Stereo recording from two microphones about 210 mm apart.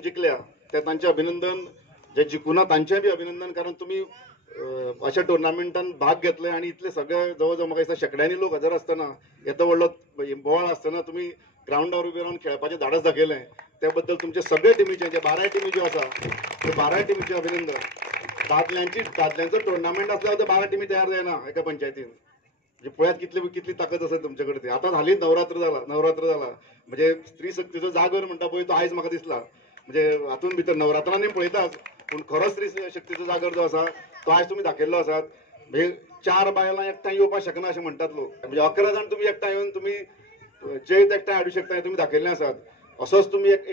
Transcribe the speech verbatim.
जिंकल्या त्या तांचे अभिनंदन, जे जिखूना तांचे बी अभिनंदन, कारण तुम्ही अशा टुर्नामेंटान भाग घेतले आणि इतले सगळे जवळजवळ म्हाका दिसता शेकड्यांनी लोक हजर आसतना येतो व्हडलो बोवाळ आसतना तुम्ही ग्राउंडावर उबे रावन खेळपाचें धाडस दाखयलें, त्या बद्दल तुमचे सगळे टिमीचे जे बारा टिमी ज्यो आसा त्या बारा टिमीचे अभिनंदन. दादल्यांची दादल्यांचो टुर्नामेंट आसल्यार ते बारा टिमी तयार जायना एका पंचायतीन. म्हणजे पळयात कितली कितली ताकद आसा तुमचे कडेन. आतां हालींच नवरात्र जाला नवरात्र जाला म्हणजे स्त्री शक्तीचो जागर म्हणटा पळय तो आयज म्हाका दिसला. म्हणजे हातून भितर नवरात्रांनी पळयतात पूण खरो स्त्री शक्तीचो जागर जो आसा तो आयज तुमी दाखयल्लो आसात. म्हणजे चार बायलां एकठांय येवपाक शकना अशें म्हणटात लोक. म्हणजे अकरा जाण तुमी एकठांय येवन तुमी चैत एकठांय हाडूं शकता हें तुमी दाखयल्लें आसात. असोच तुमी एक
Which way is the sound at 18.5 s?
45° left (ahead or behind).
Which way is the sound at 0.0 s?
45° left (ahead or behind).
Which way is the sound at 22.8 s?
45° left (ahead or behind).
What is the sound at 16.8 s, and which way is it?
A man's voice, 45° left (ahead or behind).